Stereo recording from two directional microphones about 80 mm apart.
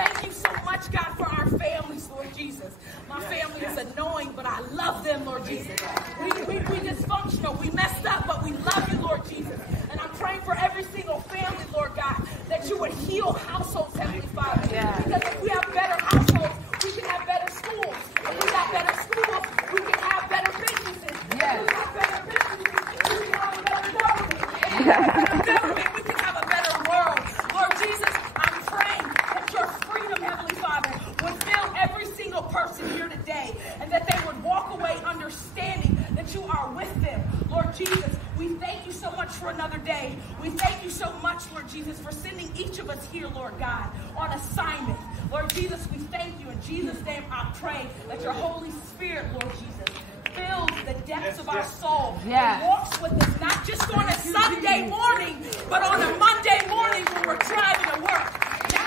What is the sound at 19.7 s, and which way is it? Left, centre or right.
Run, centre.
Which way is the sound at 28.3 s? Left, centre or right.
Right.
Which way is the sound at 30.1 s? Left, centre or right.
Centre.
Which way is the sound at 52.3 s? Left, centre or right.
Centre.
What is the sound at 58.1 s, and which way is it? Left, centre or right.
Applause, centre.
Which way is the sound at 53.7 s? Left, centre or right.
Centre.